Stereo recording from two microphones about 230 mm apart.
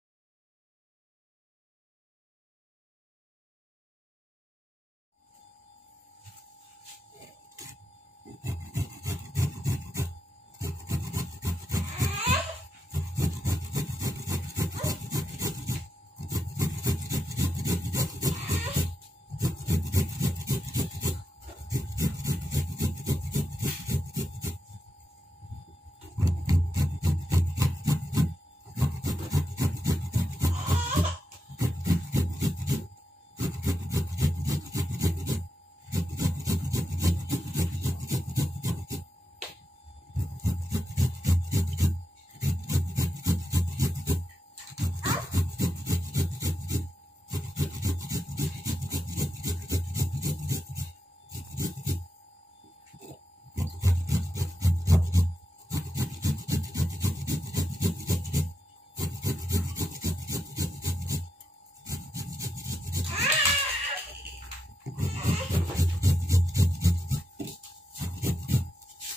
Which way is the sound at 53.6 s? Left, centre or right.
Centre.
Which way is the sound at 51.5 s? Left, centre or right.
Centre.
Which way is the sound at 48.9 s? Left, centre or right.
Centre.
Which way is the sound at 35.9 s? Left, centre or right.
Centre.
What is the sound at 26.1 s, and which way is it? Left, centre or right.
Rub, centre.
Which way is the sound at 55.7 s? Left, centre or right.
Centre.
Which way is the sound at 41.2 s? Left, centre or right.
Centre.